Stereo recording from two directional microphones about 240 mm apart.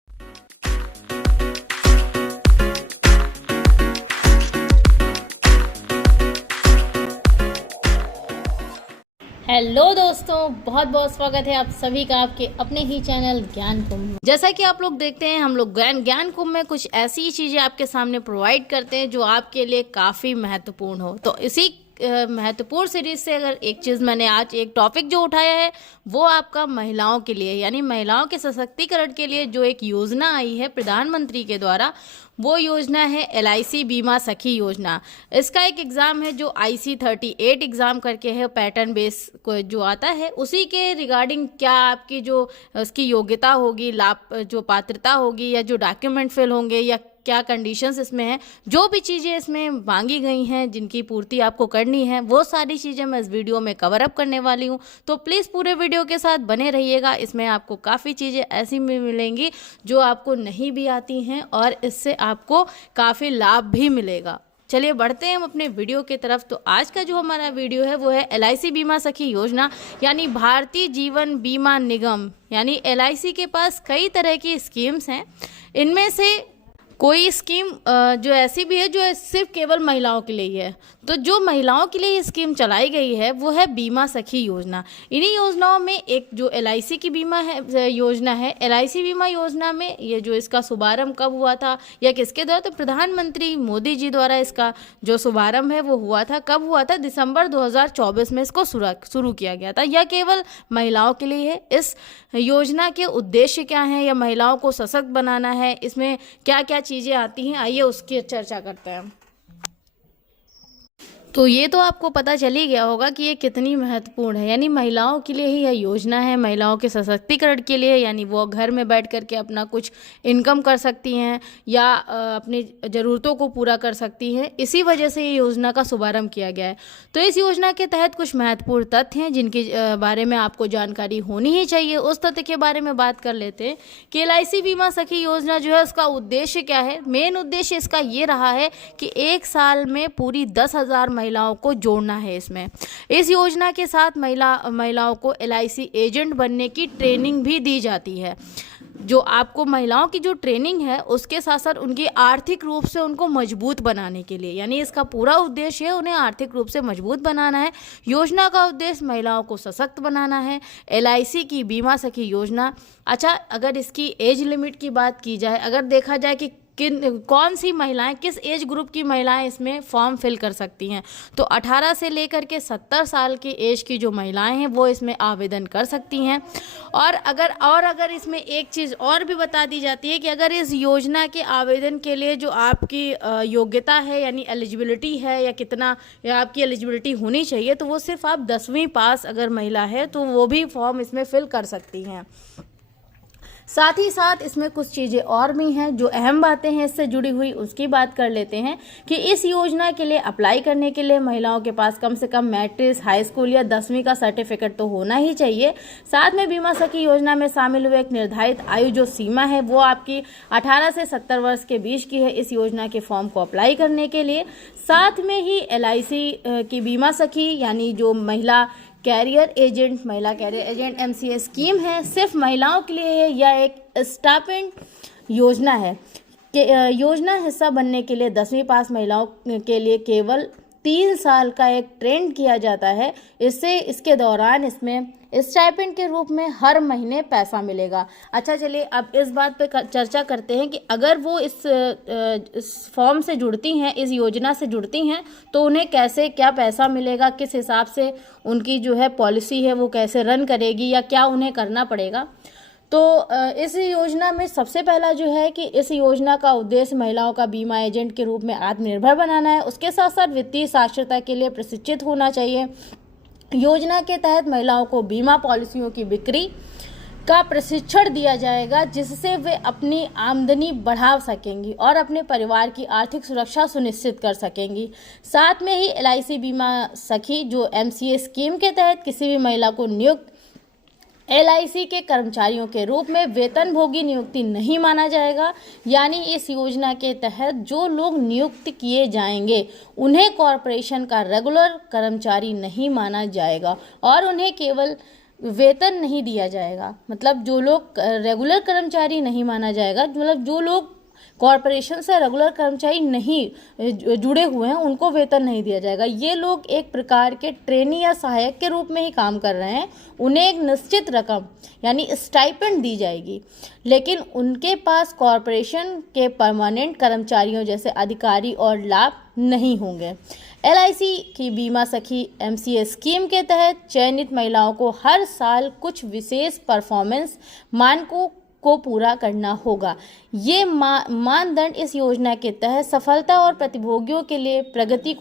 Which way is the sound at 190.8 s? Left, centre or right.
Centre.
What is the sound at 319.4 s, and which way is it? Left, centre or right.
A woman's voice, left.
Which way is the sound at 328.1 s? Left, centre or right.
Centre.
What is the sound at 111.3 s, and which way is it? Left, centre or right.
A woman's voice, left.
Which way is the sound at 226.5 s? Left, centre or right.
Centre.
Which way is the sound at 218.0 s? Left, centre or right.
Centre.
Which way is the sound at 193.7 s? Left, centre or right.
Centre.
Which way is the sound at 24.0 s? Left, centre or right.
Left.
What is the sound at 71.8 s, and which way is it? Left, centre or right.
A woman's voice, left.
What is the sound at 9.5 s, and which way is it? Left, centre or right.
A woman's voice, left.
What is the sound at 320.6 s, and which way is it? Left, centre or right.
A woman's voice, centre.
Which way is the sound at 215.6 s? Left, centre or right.
Centre.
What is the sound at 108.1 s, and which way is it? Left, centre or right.
A woman's voice, centre.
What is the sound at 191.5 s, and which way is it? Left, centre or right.
Speech, centre.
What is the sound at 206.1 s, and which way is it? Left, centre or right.
A woman's voice, centre.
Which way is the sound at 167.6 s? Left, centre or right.
Left.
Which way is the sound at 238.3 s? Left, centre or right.
Centre.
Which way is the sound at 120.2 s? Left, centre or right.
Left.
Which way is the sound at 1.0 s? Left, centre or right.
Centre.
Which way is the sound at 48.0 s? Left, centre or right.
Left.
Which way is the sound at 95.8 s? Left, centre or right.
Left.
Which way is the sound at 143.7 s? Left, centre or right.
Left.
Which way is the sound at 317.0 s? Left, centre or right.
Centre.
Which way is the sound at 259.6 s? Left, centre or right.
Centre.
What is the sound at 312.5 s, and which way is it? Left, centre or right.
A woman's voice, centre.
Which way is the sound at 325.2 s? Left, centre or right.
Centre.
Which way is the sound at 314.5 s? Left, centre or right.
Centre.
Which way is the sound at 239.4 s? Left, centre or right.
Centre.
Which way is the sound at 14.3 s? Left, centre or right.
Left.